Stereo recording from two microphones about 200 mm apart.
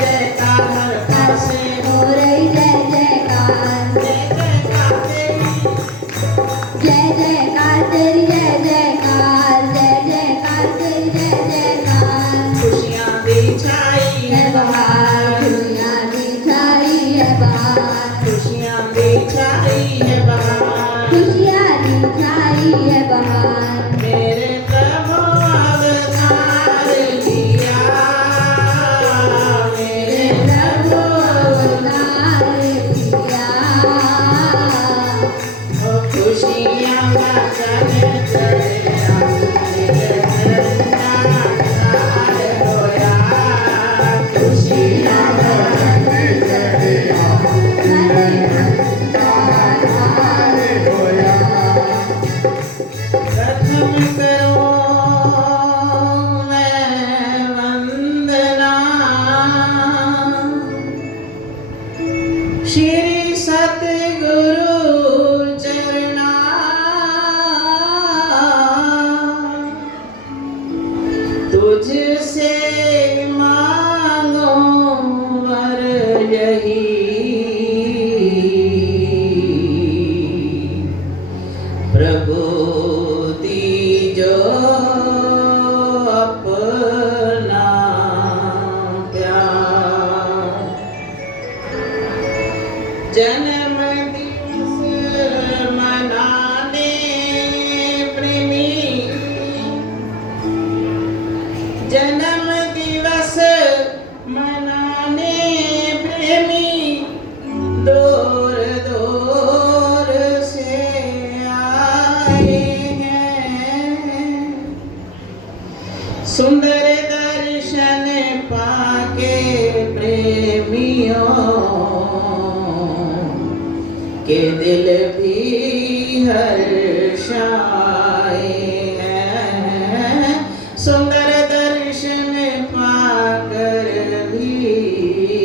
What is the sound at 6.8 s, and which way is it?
Music, 45° right (ahead or behind).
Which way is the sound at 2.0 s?
45° right (ahead or behind).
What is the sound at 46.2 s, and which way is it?
Music, 45° right (ahead or behind).